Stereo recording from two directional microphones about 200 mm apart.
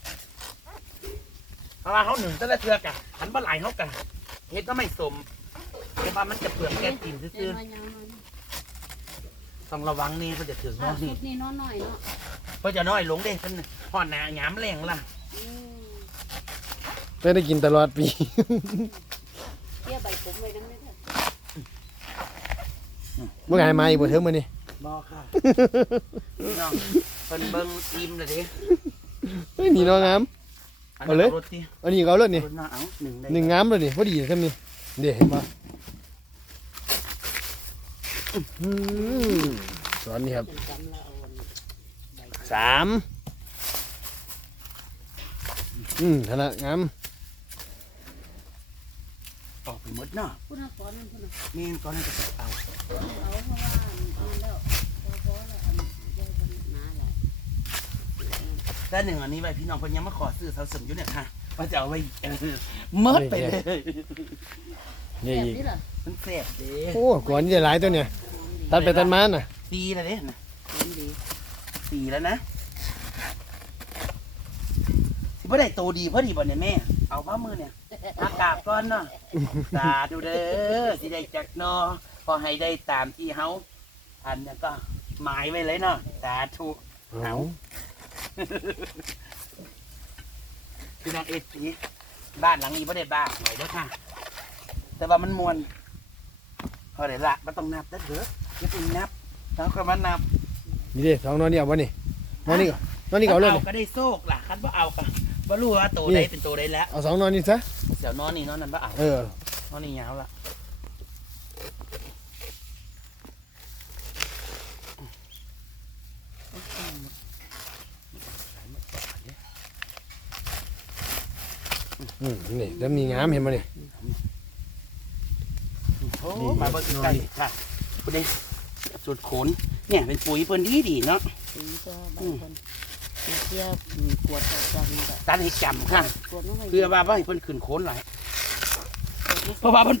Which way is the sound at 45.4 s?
Centre (ahead or behind).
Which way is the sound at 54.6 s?
Centre (ahead or behind).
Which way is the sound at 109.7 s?
25° left (ahead or behind).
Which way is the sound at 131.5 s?
20° left (ahead or behind).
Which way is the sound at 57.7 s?
Centre (ahead or behind).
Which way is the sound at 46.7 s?
Centre (ahead or behind).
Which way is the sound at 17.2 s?
Centre (ahead or behind).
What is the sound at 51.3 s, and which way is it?
Speech, centre (ahead or behind).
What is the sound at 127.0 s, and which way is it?
Speech, 20° left (ahead or behind).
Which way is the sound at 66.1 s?
5° left (ahead or behind).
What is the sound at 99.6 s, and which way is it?
Speech, 10° left (ahead or behind).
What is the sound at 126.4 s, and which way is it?
Speech, centre (ahead or behind).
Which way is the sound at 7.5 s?
45° left (ahead or behind).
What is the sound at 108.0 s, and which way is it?
Speech, 20° left (ahead or behind).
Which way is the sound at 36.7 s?
5° left (ahead or behind).